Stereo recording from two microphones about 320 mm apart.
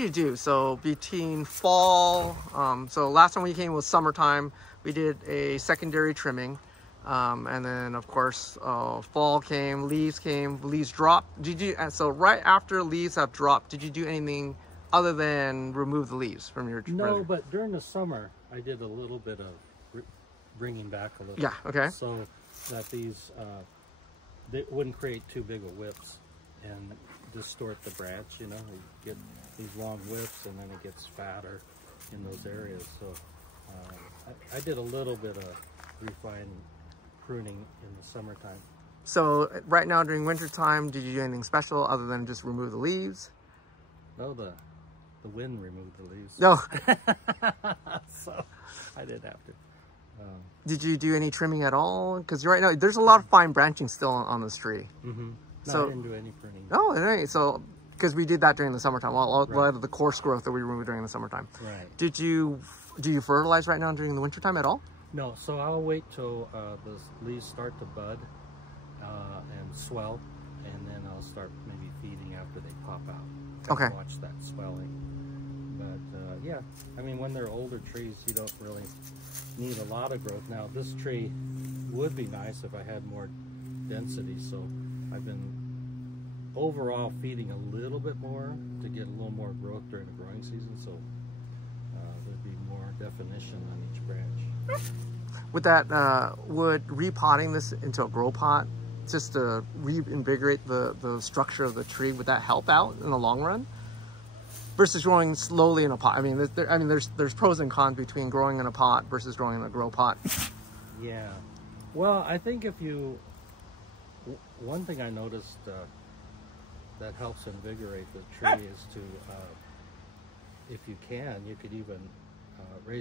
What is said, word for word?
you do. So between fall, um, so last time we came was summertime. We did a secondary trimming. Um, and then of course, uh, fall came, leaves came, leaves dropped. Did you, so right after leaves have dropped, did you do anything other than remove the leaves from your No, render? But during the summer, I did a little bit of bringing back a little. Yeah, okay. So that these, uh, they wouldn't create too big of whips and distort the branch, you know. You get these long whips and then it gets fatter in those areas. So uh, I, I did a little bit of refine pruning in the summertime. So right now during winter time, did you do anything special other than just remove the leaves? No, the the wind removed the leaves. No. So I didn't have to. Um, did you do any trimming at all? Because right now there's a lot of fine branching still on, on this tree. Mm-hmm. No, so, I didn't do any pruning. Oh, right. So because we did that during the summertime, a lot right. of the coarse growth that we removed during the summertime. Right. Did you do you fertilize right now during the wintertime at all? No, so I'll wait till uh, the leaves start to bud uh, and swell, and then I'll start maybe feeding after they pop out. Okay. Watch that swelling. But uh, yeah, I mean, when they're older trees, you don't really need a lot of growth. Now, this tree would be nice if I had more density, so I've been overall feeding a little bit more to get a little more growth during the growing season, so uh, there'd be more definition on each branch. Would that, uh, would repotting this into a grow pot just to reinvigorate the, the structure of the tree, would that help out in the long run? Versus growing slowly in a pot. I mean, there, I mean, there's there's pros and cons between growing in a pot versus growing in a grow pot. Yeah. Well, I think if you, one thing I noticed uh, that helps invigorate the tree is to, uh, if you can, you could even uh, raise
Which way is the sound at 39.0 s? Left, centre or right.
Centre.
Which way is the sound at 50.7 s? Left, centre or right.
Centre.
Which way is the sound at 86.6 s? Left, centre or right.
Right.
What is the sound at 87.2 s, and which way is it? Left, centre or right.
Speech, centre.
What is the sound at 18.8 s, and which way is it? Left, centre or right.
Speech, right.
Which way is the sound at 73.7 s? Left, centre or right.
Centre.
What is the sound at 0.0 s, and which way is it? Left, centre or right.
Speech, centre.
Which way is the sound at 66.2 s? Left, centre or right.
Right.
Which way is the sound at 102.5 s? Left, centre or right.
Centre.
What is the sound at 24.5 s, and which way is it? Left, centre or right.
Speech, centre.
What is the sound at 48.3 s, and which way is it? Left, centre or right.
Speech, right.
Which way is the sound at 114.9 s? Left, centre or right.
Centre.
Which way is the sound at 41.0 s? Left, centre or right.
Centre.